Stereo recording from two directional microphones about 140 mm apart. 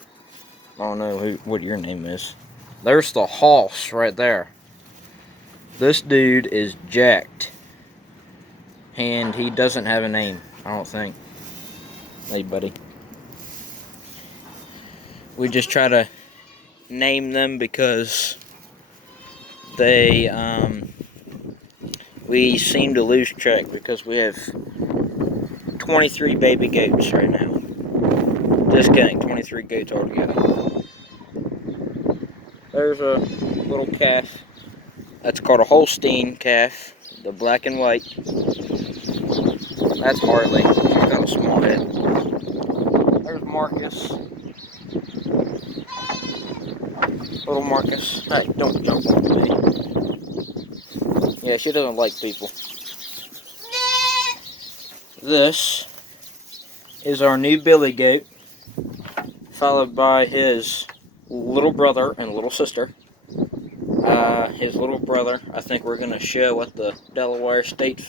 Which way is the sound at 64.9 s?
45° left (ahead or behind).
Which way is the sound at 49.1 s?
55° left (ahead or behind).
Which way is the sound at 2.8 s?
5° left (ahead or behind).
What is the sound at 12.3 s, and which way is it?
Speech, 45° left (ahead or behind).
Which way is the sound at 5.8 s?
10° left (ahead or behind).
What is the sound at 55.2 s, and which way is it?
Speech, 45° left (ahead or behind).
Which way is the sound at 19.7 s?
60° left (ahead or behind).